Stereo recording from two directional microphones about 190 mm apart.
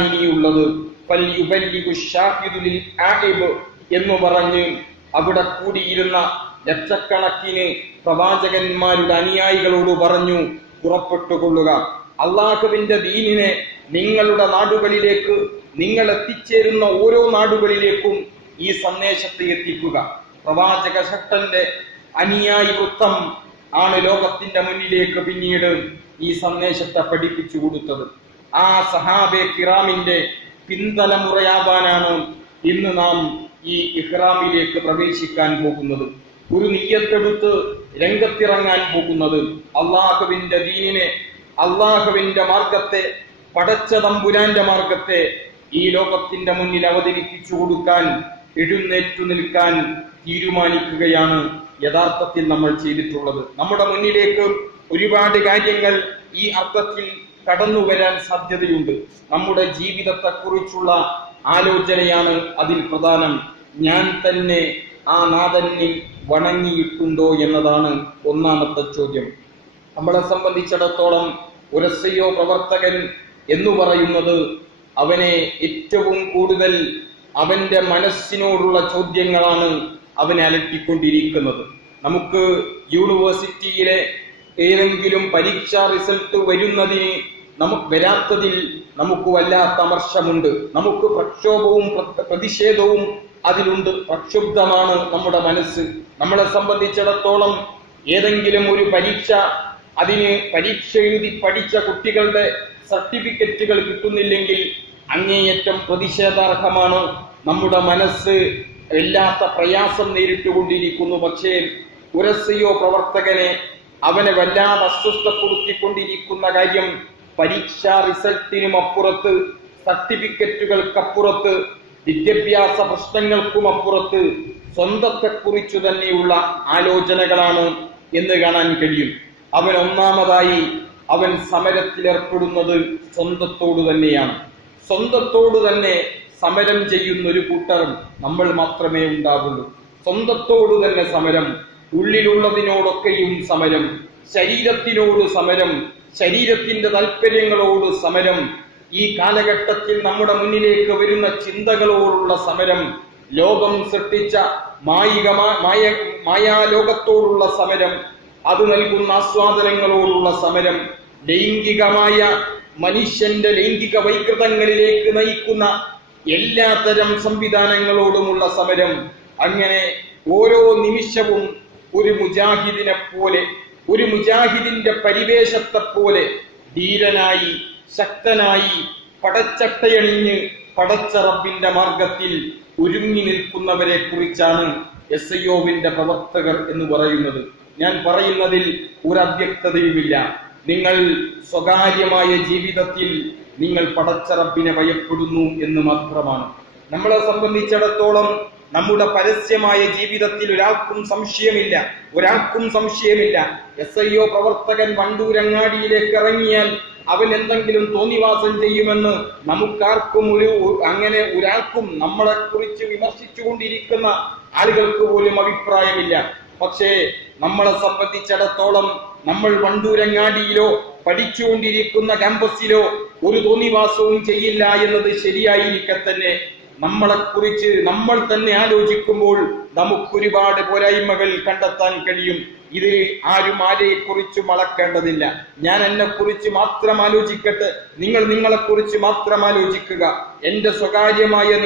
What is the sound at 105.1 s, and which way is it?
A man's voice, 45° right (ahead or behind).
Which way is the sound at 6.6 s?
45° right (ahead or behind).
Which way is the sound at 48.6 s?
45° right (ahead or behind).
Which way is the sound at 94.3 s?
45° right (ahead or behind).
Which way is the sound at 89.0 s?
45° right (ahead or behind).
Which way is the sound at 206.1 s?
50° right (ahead or behind).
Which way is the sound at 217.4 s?
45° right (ahead or behind).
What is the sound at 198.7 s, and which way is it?
A man's voice, 50° right (ahead or behind).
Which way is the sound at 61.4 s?
45° right (ahead or behind).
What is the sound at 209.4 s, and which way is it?
A man's voice, 50° right (ahead or behind).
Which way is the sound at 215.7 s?
50° right (ahead or behind).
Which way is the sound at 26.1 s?
50° right (ahead or behind).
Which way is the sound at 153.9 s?
45° right (ahead or behind).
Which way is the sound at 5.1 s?
45° right (ahead or behind).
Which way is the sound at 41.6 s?
50° right (ahead or behind).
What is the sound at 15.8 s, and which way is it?
A man's voice, 45° right (ahead or behind).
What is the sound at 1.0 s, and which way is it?
A man's voice, 45° right (ahead or behind).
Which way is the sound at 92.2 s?
50° right (ahead or behind).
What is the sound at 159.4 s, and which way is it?
A man's voice, 45° right (ahead or behind).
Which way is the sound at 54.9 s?
50° right (ahead or behind).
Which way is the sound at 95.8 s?
45° right (ahead or behind).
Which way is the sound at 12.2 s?
50° right (ahead or behind).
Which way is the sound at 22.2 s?
45° right (ahead or behind).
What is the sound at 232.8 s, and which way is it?
A man's voice, 50° right (ahead or behind).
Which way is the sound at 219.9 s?
50° right (ahead or behind).